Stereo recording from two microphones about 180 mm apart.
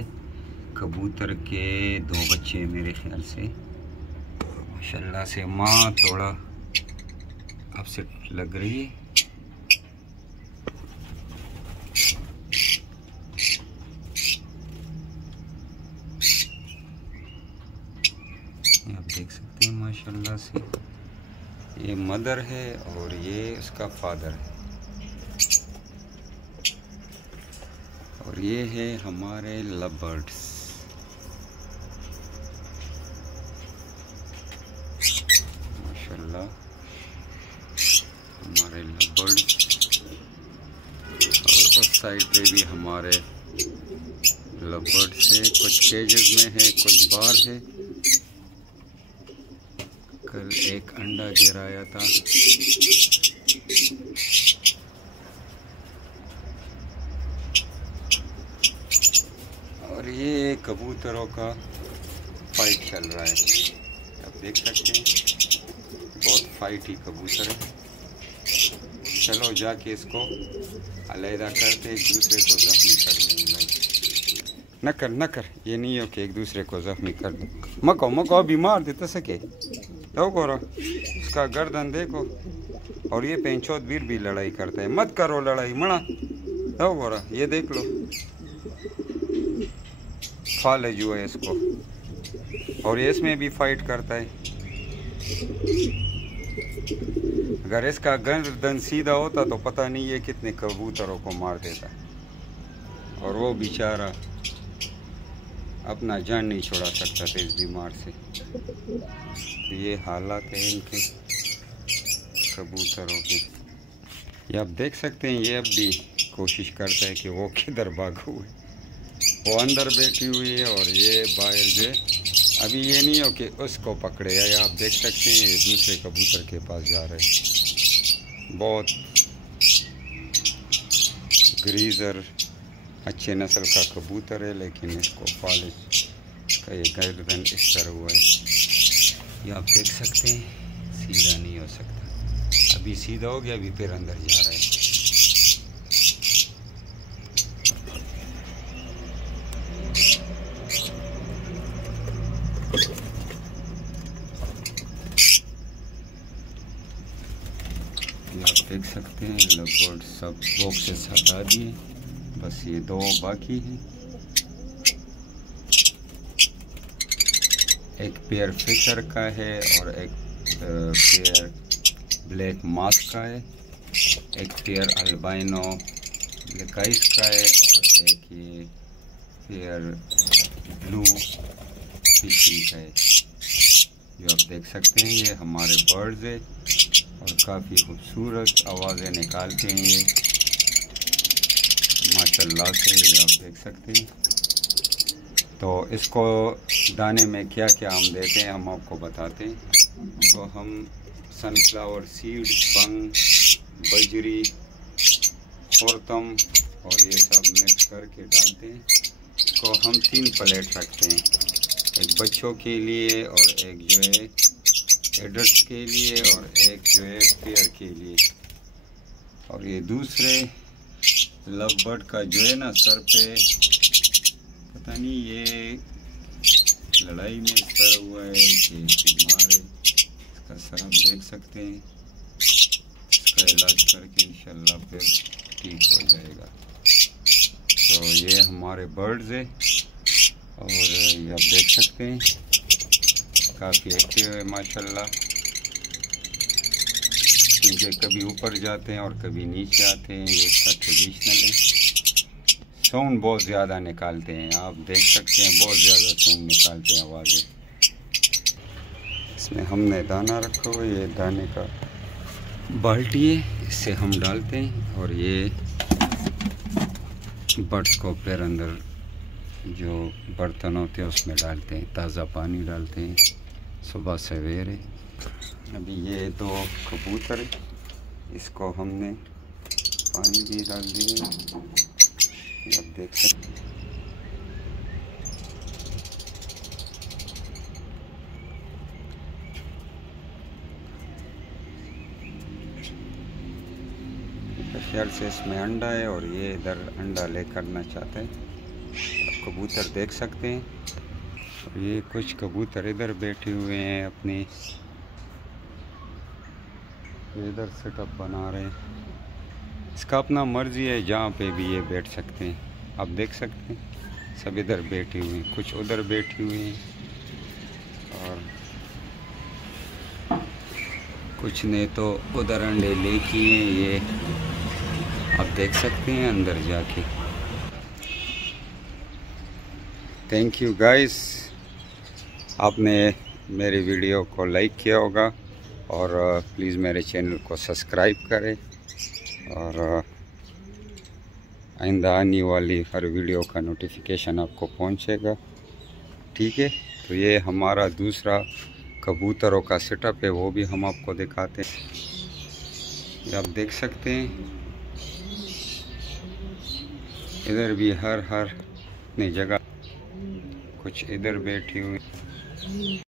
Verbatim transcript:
कबूतर के दो बच्चे मेरे ख्याल से माशाल्लाह से। माँ थोड़ा अपसेट लग रही है। आप देख सकते हैं माशाल्लाह से, ये मदर है और ये उसका फादर है। और ये है हमारे लव बर्ड्स। माशाल्लाह हमारे लव बर्ड्स। और उस साइड पे भी हमारे लव बर्ड्स है, कुछ केजेस में है, कुछ बाहर है। कल एक अंडा गिराया था। और ये कबूतरों का फाइट चल रहा है, आप देख सकते हैं, बहुत फाइटी कबूतर है। चलो जाके इसको अलहदा करते, एक दूसरे को जख्मी कर लेंगे। न कर न कर, ये नहीं हो कि एक दूसरे को जख्मी कर दो। मको मको अभी मार देते सके तो करो, उसका गर्दन देखो। और ये पेंचोद वीर भी लड़ाई करता है। मत करो लड़ाई मना, तो करो, ये देख लो, खा ले जो है इसको। और ये इसमें भी फाइट करता है। अगर इसका गर्दन सीधा होता तो पता नहीं ये कितने कबूतरों को मार देता। और वो बेचारा अपना जान नहीं छोड़ा सकता था इस बीमार से। तो ये हालात है इनके कबूतरों के। ये आप देख सकते हैं, ये अब भी कोशिश करता है कि वो किधर भागा हुआ है। वो अंदर बैठी हुई है और ये बाहर जो है। अभी ये नहीं हो कि उसको पकड़े, या आप देख सकते हैं ये दूसरे कबूतर के पास जा रहे हैं। बहुत ग्रीजर अच्छे नस्ल का कबूतर है, लेकिन इसको पॉलिश का ये गर्दन इस तरह हुआ है। ये आप देख सकते हैं, सीधा नहीं हो सकता। अभी सीधा हो गया, अभी फिर अंदर जा रहा है। आप देख सकते हैं लगभग सब बॉक्सेस हटा दिए, बस ये दो बाकी हैं। एक पेयर फिशर का है और एक पेयर ब्लैक मास्क का है। एक पेयर अल्बाइनो लेकाइस का है और एक ये पेयर ब्लू की है। जो आप देख सकते हैं ये हमारे बर्ड्स है और काफ़ी खूबसूरत आवाज़ें निकालते हैं ये माशाल्लाह से, आप देख सकते हैं। तो इसको दाने में क्या क्या हम देते हैं हम आपको बताते हैं। तो हम सनफ्लावर सीड, बंग, बजरी, खुरतम और ये सब मिक्स करके डालते हैं। इसको हम तीन प्लेट रखते हैं, एक बच्चों के लिए और एक जो है एडल्ट के लिए और एक जो है पेयर के लिए। और ये दूसरे लव बर्ड का जो है ना सर पे पता नहीं ये लड़ाई में सर हुआ है कि बीमार है, इसका सर आप देख सकते हैं। इसका इलाज करके इंशाल्लाह फिर ठीक हो जाएगा। तो ये हमारे बर्ड्स है और ये आप देख सकते हैं काफ़ी एक्टिव है माशाल्लाह, क्योंकि कभी ऊपर जाते हैं और कभी नीचे आते हैं। ये इसका ट्रेडिशनल है। साउंड बहुत ज़्यादा निकालते हैं, आप देख सकते हैं बहुत ज़्यादा साउंड निकालते हैं आवाज़ें। इसमें हमने दाना रखा हुआ, ये दाने का बाल्टी है, इससे हम डालते हैं और ये बर्ड्स को फिर अंदर जो बर्तन होते हैं उसमें डालते हैं, ताज़ा पानी डालते हैं सुबह सवेरे। अभी ये दो कबूतर है, इसको हमने पानी भी डाल दिया, आप देख सकते हैं। ख्याल से इसमें अंडा है और ये इधर अंडा ले करना चाहते हैं। आप कबूतर देख सकते हैं और ये कुछ कबूतर इधर बैठे हुए हैं अपने इधर सेटअप बना रहे हैं। इसका अपना मर्जी है, जहाँ पे भी ये बैठ सकते हैं। आप देख सकते हैं सब इधर बैठे हुए हैं, कुछ उधर बैठे हुए हैं और कुछ ने तो उधर अंडे ले किए हैं। ये आप देख सकते हैं अंदर जाके। थैंक यू गाइस, आपने मेरी वीडियो को लाइक किया होगा और प्लीज़ मेरे चैनल को सब्सक्राइब करें और आइंदा आने वाली हर वीडियो का नोटिफिकेशन आपको पहुंचेगा, ठीक है। तो ये हमारा दूसरा कबूतरों का सेटअप है, वो भी हम आपको दिखाते हैं। ये आप देख सकते हैं इधर भी हर हर अपनी जगह, कुछ इधर बैठी हुई।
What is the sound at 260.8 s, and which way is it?
Speech, 15° left (ahead or behind).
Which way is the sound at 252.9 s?
5° right (ahead or behind).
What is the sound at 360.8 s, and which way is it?
Speech, 5° left (ahead or behind).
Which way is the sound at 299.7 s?
15° left (ahead or behind).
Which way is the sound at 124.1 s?
Centre (ahead or behind).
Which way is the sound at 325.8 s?
5° left (ahead or behind).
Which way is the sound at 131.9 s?
15° left (ahead or behind).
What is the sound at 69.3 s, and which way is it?
Speech, 15° right (ahead or behind).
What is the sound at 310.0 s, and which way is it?
Speech, centre (ahead or behind).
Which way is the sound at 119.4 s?
Centre (ahead or behind).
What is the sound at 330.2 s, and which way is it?
Speech, 20° left (ahead or behind).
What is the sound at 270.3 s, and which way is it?
Speech, 10° right (ahead or behind).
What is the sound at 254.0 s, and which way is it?
Speech, centre (ahead or behind).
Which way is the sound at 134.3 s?
15° left (ahead or behind).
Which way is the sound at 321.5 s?
Centre (ahead or behind).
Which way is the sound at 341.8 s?
30° left (ahead or behind).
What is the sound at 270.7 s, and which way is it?
Speech, 5° left (ahead or behind).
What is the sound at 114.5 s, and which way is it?
Speech, 10° left (ahead or behind).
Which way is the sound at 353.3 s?
Centre (ahead or behind).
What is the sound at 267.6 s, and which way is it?
Speech, 10° left (ahead or behind).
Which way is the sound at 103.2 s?
5° left (ahead or behind).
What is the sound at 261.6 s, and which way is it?
Speech, centre (ahead or behind).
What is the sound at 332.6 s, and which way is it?
Speech, 15° left (ahead or behind).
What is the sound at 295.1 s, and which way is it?
Speech, 15° left (ahead or behind).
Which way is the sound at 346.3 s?
15° left (ahead or behind).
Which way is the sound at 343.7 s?
35° left (ahead or behind).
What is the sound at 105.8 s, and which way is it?
Speech, 5° left (ahead or behind).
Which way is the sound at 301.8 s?
10° left (ahead or behind).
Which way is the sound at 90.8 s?
10° left (ahead or behind).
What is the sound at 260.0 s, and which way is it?
Speech, 5° right (ahead or behind).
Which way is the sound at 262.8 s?
10° left (ahead or behind).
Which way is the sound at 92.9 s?
10° left (ahead or behind).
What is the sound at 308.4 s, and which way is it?
Speech, 15° left (ahead or behind).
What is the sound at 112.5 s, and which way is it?
Speech, 5° right (ahead or behind).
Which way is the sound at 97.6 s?
10° left (ahead or behind).